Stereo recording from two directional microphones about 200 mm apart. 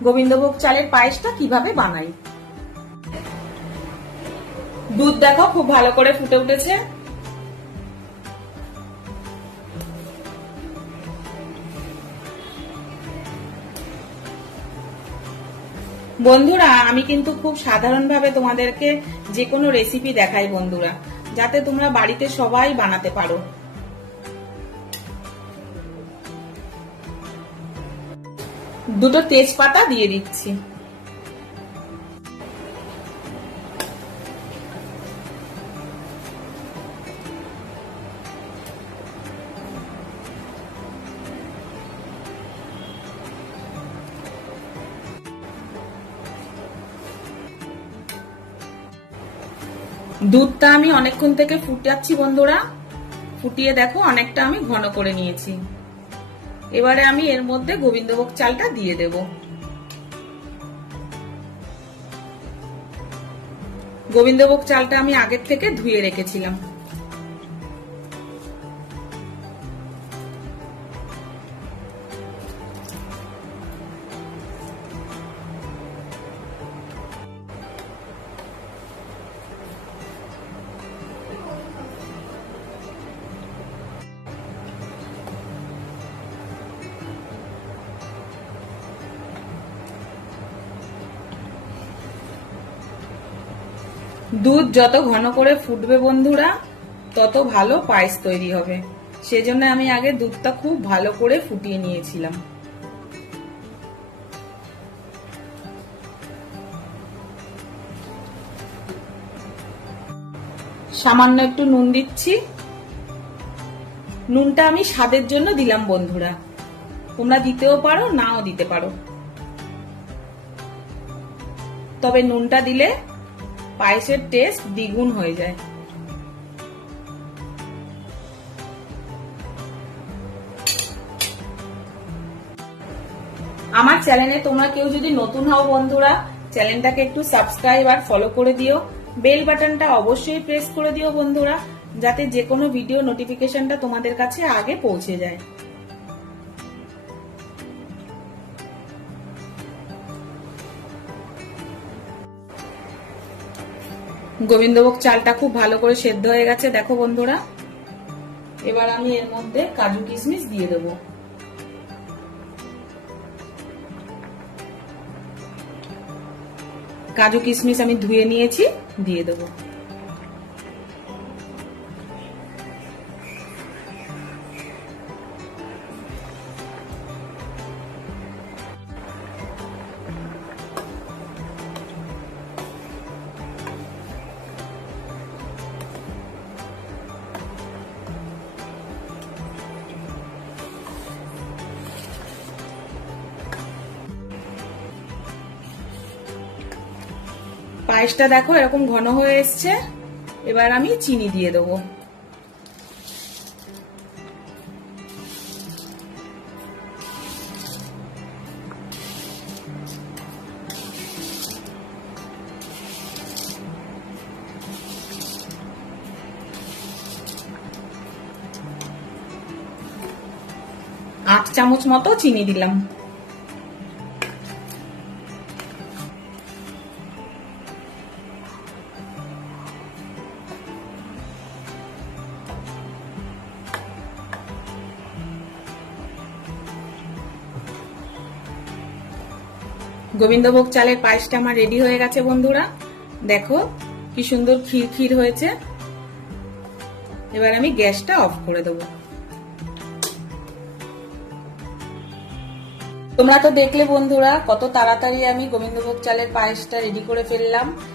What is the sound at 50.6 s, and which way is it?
A woman's voice, 55° left (ahead or behind).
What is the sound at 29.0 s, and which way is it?
A woman's voice, 20° left (ahead or behind).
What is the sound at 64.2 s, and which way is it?
A woman's voice, 60° left (ahead or behind).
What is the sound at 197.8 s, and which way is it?
A woman's voice, 45° left (ahead or behind).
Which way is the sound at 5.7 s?
35° left (ahead or behind).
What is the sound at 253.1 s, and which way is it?
Speech, 20° left (ahead or behind).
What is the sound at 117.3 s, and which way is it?
A woman's voice, 45° left (ahead or behind).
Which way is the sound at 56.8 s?
60° left (ahead or behind).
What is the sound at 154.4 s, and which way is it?
A woman's voice, 50° left (ahead or behind).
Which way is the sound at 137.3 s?
30° left (ahead or behind).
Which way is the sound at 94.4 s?
50° left (ahead or behind).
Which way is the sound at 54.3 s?
60° left (ahead or behind).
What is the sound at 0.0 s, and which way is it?
A woman's voice, 15° left (ahead or behind).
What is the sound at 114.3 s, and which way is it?
A woman's voice, 35° left (ahead or behind).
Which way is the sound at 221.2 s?
50° left (ahead or behind).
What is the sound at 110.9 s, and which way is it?
A woman's voice, 25° left (ahead or behind).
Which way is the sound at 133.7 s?
10° left (ahead or behind).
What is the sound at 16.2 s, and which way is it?
A woman's voice, 40° left (ahead or behind).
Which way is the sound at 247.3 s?
50° left (ahead or behind).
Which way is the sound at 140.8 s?
35° left (ahead or behind).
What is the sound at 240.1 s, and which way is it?
A woman's voice, 55° left (ahead or behind).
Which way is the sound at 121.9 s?
40° left (ahead or behind).